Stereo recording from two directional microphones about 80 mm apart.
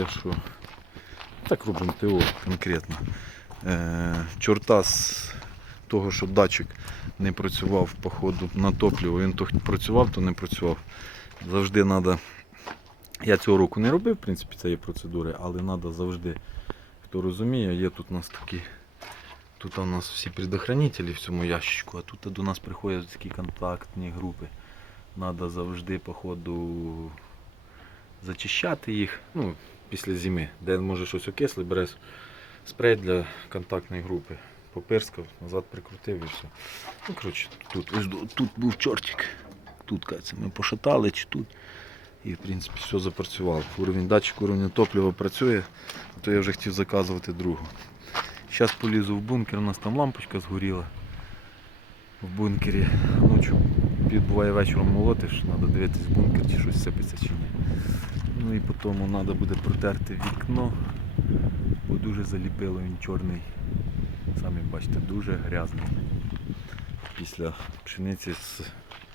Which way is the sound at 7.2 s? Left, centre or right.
Centre.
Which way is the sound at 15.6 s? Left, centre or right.
Left.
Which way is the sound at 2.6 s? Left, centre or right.
Left.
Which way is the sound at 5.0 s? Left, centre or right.
Centre.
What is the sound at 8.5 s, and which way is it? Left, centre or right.
Speech, centre.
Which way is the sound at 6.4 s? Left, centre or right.
Left.